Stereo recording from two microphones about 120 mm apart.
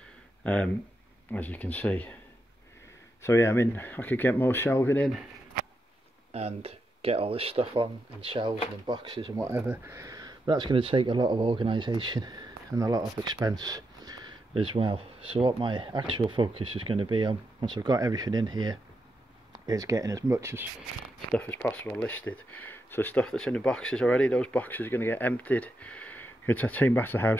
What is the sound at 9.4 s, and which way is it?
Speech, 20° right (ahead or behind).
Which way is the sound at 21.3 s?
15° left (ahead or behind).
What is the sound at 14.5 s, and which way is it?
Speech, 50° right (ahead or behind).